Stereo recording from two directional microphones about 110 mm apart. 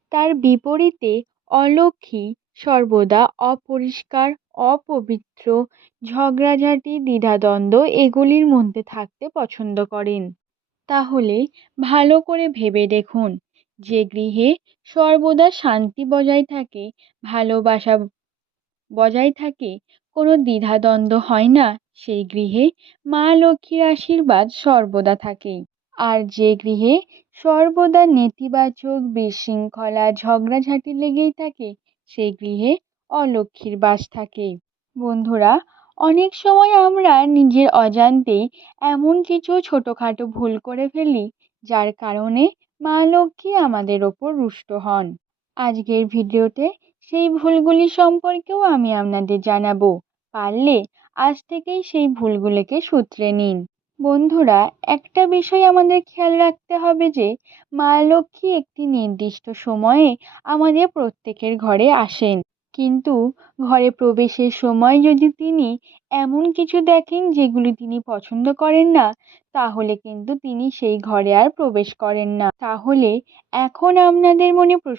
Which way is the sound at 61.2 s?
45° right (ahead or behind).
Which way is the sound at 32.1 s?
50° right (ahead or behind).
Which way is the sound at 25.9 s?
35° right (ahead or behind).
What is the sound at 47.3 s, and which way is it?
A woman's voice, 10° right (ahead or behind).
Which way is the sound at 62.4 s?
35° right (ahead or behind).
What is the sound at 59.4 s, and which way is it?
Speech, 25° right (ahead or behind).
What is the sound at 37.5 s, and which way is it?
Speech, 10° right (ahead or behind).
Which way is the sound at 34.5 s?
25° right (ahead or behind).